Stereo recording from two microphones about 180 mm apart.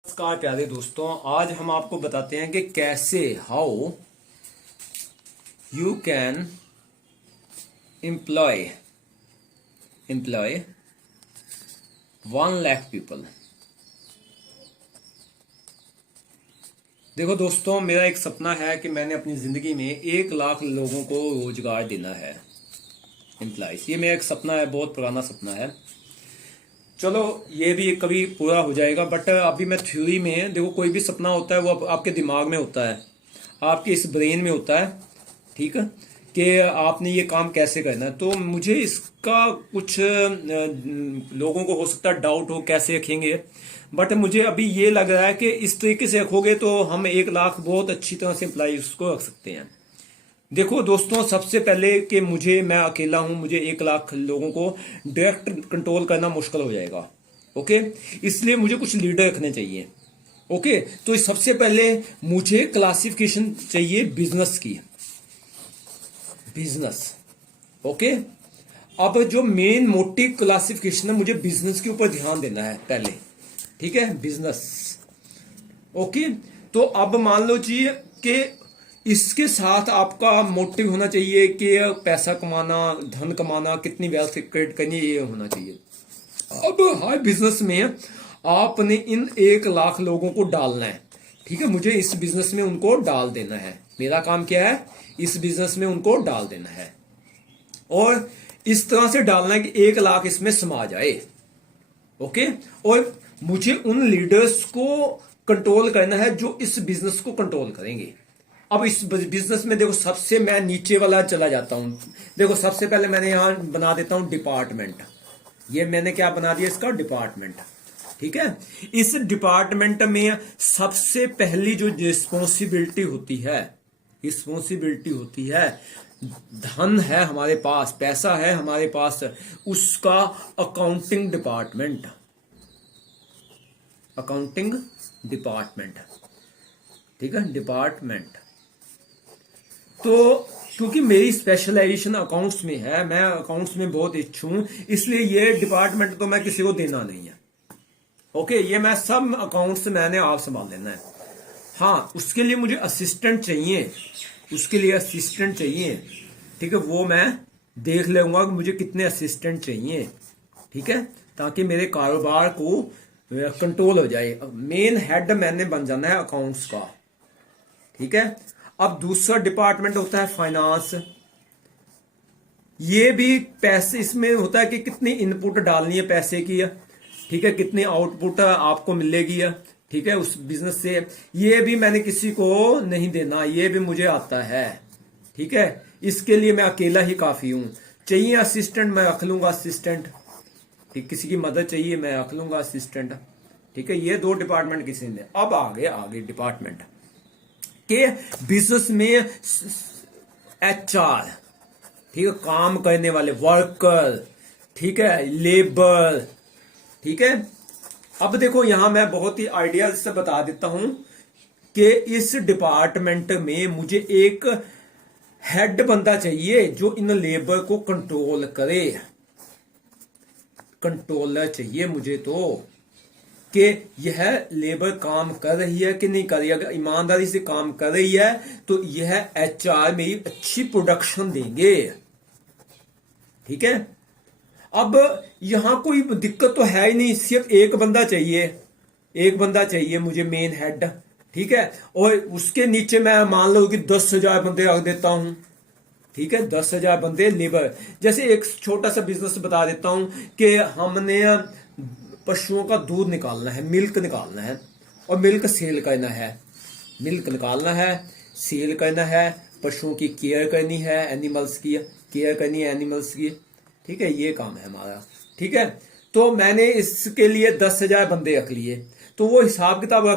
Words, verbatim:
नमस्कार प्यारे दोस्तों, आज हम आपको बताते हैं कि कैसे how you can employ employ one lakh people. देखो दोस्तों, मेरा एक सपना है कि मैंने अपनी जिंदगी में एक लाख लोगों को रोजगार देना है, एम्प्लॉयज। ये मेरा एक सपना है, बहुत पुराना सपना है। चलो ये भी कभी पूरा हो जाएगा, बट अभी मैं थ्योरी में, देखो कोई भी सपना होता है वो आपके दिमाग में होता है, आपके इस ब्रेन में होता है, ठीक है, कि आपने ये काम कैसे करना है। तो मुझे इसका कुछ लोगों को हो सकता है डाउट हो कैसे रखेंगे, बट मुझे अभी ये लग रहा है कि इस तरीके से रखोगे तो हम एक लाख बहुत अच्छी तरह से एम्प्लॉइज को रख सकते हैं। देखो दोस्तों, सबसे पहले कि मुझे, मैं अकेला हूं, मुझे एक लाख लोगों को डायरेक्ट कंट्रोल करना मुश्किल हो जाएगा, ओके। इसलिए मुझे कुछ लीडर रखने चाहिए, ओके। तो सबसे पहले मुझे क्लासिफिकेशन चाहिए बिजनेस की, बिजनेस, ओके। अब जो मेन मोटिव क्लासिफिकेशन है, मुझे बिजनेस के ऊपर ध्यान देना है पहले, ठीक है, बिजनेस, ओके। तो अब मान लो जी कि इसके साथ आपका मोटिव होना चाहिए कि पैसा कमाना, धन कमाना, कितनी वेल्थ क्रिएट करनी, ये होना चाहिए। अब हाई बिजनेस में आपने इन एक लाख लोगों को डालना है, ठीक है। मुझे इस बिजनेस में उनको डाल देना है, मेरा काम क्या है, इस बिजनेस में उनको डाल देना है, और इस तरह से डालना है कि एक लाख इसमें समा जाए, ओके। और मुझे उन लीडर्स को कंट्रोल करना है जो इस बिजनेस को कंट्रोल करेंगे। अब इस बिजनेस में देखो, सबसे मैं नीचे वाला चला जाता हूं। देखो सबसे पहले मैंने यहां बना देता हूं डिपार्टमेंट। ये मैंने क्या बना दिया, इसका डिपार्टमेंट, ठीक है। इस डिपार्टमेंट में सबसे पहली जो रिस्पॉन्सिबिलिटी होती है, रिस्पॉन्सिबिलिटी होती है, धन है हमारे पास, पैसा है हमारे पास, उसका अकाउंटिंग डिपार्टमेंट, अकाउंटिंग डिपार्टमेंट, ठीक है, डिपार्टमेंट। तो क्योंकि मेरी स्पेशलाइजेशन अकाउंट्स में है, मैं अकाउंट्स में बहुत इच्छुक हूं, इसलिए ये डिपार्टमेंट तो मैं किसी को देना नहीं है, ओके। ये मैं सब अकाउंट्स मैंने आप संभाल लेना है। हाँ, उसके लिए मुझे असिस्टेंट चाहिए, उसके लिए असिस्टेंट चाहिए, ठीक है। वो मैं देख लूंगा कि मुझे कितने असिस्टेंट चाहिए, ठीक है, ताकि मेरे कारोबार को कंट्रोल हो जाए। मेन हेड मैंने बन जाना है अकाउंट्स का, ठीक है। अब दूसरा डिपार्टमेंट होता है फाइनेंस। ये भी पैसे, इसमें होता है कि कितनी इनपुट डालनी है पैसे की, ठीक है, कितनी आउटपुट आपको मिलेगी, ठीक है, उस बिजनेस से। ये भी मैंने किसी को नहीं देना, ये भी मुझे आता है, ठीक है। इसके लिए मैं अकेला ही काफी हूं। चाहिए असिस्टेंट, मैं रख लूंगा असिस्टेंट, ठीक, किसी की मदद चाहिए मैं रख लूंगा असिस्टेंट, ठीक है। ये दो डिपार्टमेंट किसी ने। अब आगे आगे डिपार्टमेंट के बिजनेस में एचआर, ठीक है, काम करने वाले वर्कर, ठीक है, लेबर, ठीक है। अब देखो यहां मैं बहुत ही आइडिया से बता देता हूं कि इस डिपार्टमेंट में मुझे एक हेड बंदा चाहिए जो इन लेबर को कंट्रोल करे। कंट्रोलर चाहिए मुझे तो, कि यह लेबर काम कर रही है कि नहीं कर रही है। अगर ईमानदारी से काम कर रही है तो यह एचआर में अच्छी प्रोडक्शन देंगे, ठीक है। अब यहां कोई दिक्कत तो है ही नहीं, सिर्फ एक बंदा चाहिए, एक बंदा चाहिए मुझे मेन हेड, ठीक है। और उसके नीचे मैं मान लो कि दस हजार बंदे रख देता हूं, ठीक है, दस हजार बंदे लेबर। जैसे एक छोटा सा बिजनेस बता देता हूं कि हमने पशुओं का दूध निकालना है, मिल्क निकालना है, और मिल्क सेल करना है, मिल्क निकालना है, सेल करना है, पशुओं की केयर करनी है, एनिमल्स की केयर करनी है, एनिमल्स की, ठीक है, ये काम है हमारा, ठीक है। तो मैंने इसके लिए दस हजार बंदे रख लिए, तो वो हिसाब किताब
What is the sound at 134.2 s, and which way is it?
Speech, 50° left (ahead or behind).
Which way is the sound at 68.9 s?
50° left (ahead or behind).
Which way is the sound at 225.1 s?
60° left (ahead or behind).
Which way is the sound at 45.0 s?
35° left (ahead or behind).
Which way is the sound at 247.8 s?
45° left (ahead or behind).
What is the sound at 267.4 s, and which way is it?
Speech, 50° left (ahead or behind).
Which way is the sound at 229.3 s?
50° left (ahead or behind).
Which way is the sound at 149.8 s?
60° left (ahead or behind).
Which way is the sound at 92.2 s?
55° left (ahead or behind).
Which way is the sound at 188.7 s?
60° left (ahead or behind).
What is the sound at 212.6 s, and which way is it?
Speech, 60° left (ahead or behind).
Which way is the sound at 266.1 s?
45° left (ahead or behind).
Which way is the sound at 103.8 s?
55° left (ahead or behind).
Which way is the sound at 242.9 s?
55° left (ahead or behind).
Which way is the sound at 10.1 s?
40° left (ahead or behind).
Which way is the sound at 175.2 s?
55° left (ahead or behind).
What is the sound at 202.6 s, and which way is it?
Speech, 55° left (ahead or behind).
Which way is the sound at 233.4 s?
50° left (ahead or behind).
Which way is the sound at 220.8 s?
55° left (ahead or behind).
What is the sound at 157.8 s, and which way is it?
A man's voice, 55° left (ahead or behind).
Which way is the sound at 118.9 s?
40° left (ahead or behind).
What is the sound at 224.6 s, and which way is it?
Speech, 60° left (ahead or behind).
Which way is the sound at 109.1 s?
60° left (ahead or behind).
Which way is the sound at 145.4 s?
55° left (ahead or behind).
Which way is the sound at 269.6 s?
50° left (ahead or behind).